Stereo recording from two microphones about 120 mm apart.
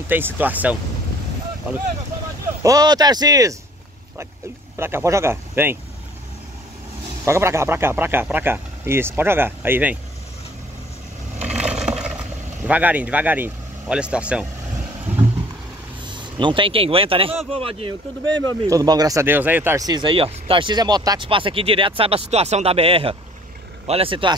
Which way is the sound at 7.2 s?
20° right (ahead or behind).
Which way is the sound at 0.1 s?
15° right (ahead or behind).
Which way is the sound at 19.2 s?
15° right (ahead or behind).